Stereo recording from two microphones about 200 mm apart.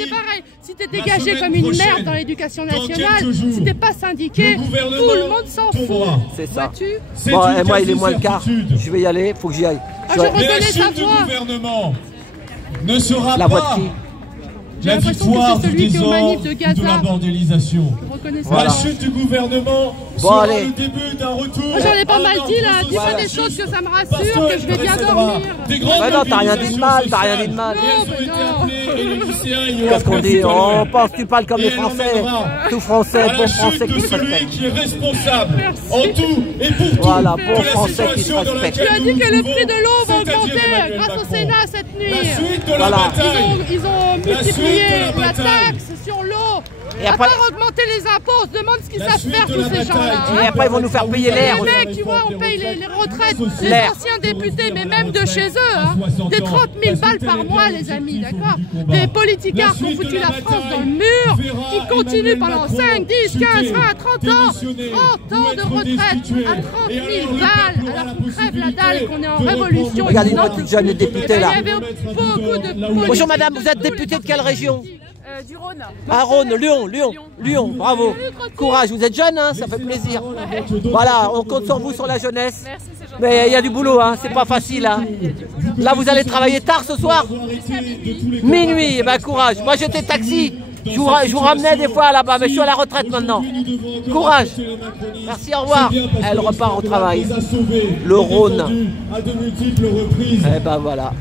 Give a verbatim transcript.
C'est pareil, si t'es dégagé comme une merde dans l'éducation nationale, si t'es pas syndiqué, tout le monde s'en fout. C'est ça. Bon, et moi il est moins le quart, je vais y aller, faut que j'y aille. Ah, je reconnais sa voix. Ne sera la voix de qui? La victoire du désordre, de la bordélisation. Voilà. La chute du gouvernement bon, sera allez. le début d'un retour. J'en ai pas mal dit là, dis-moi des choses que ça me rassure, que je vais bien dormir. Bah non, t'as rien dit de mal, t'as rien dit de mal. Qu'est-ce qu'on dit? On pense que tu parles comme les Français. Tout français, bon français qui se respecte. Qui est responsable en tout et pour tout. Voilà, bon français qui se respecte. Tu as dit que le prix de l'eau va augmenter grâce au Sénat cette nuit. Voilà. Ils ont multiplié la taxe sur l'eau. Et après, à part augmenter les impôts, on se demande ce qu'ils savent faire tous ces gens-là. Et après, ils vont nous faire payer l'air. Les mecs, tu vois, on paye les, les retraites des anciens députés, mais même de chez eux, hein, des trente mille balles par mois, les amis, d'accord? Des politicards qui ont foutu la France dans le mur, qui continuent pendant cinq, dix, quinze, vingt, trente ans, trente ans de retraite à trente mille balles, alors qu'on crève la dalle et qu'on est en révolution. Regardez notre jeune député là. Il y avait beaucoup de... Bonjour madame, vous êtes députée de quelle région? Euh, du Rhône. Ah, Rhône, Lyon, Lyon, Lyon, bravo. Courage, vous êtes jeune, hein, ça fait plaisir. Voilà, on compte sur vous, sur la jeunesse. Merci, c'est gentil. Mais il y a du boulot, hein, c'est pas facile. Hein. Là, vous allez travailler tard ce soir? Minuit, eh ben courage. Moi, j'étais taxi, je vous, je vous ramenais des fois là-bas, mais je suis à la retraite maintenant. Courage. Merci, au revoir. Elle repart au travail. Le Rhône. Eh ben voilà.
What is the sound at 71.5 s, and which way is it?
Speech, 55° left (ahead or behind).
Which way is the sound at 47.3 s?
45° left (ahead or behind).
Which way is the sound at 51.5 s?
45° left (ahead or behind).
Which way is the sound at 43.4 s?
40° left (ahead or behind).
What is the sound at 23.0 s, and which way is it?
A man's voice, 50° left (ahead or behind).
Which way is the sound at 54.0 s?
55° left (ahead or behind).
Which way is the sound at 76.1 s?
35° left (ahead or behind).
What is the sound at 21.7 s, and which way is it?
Speech, 40° left (ahead or behind).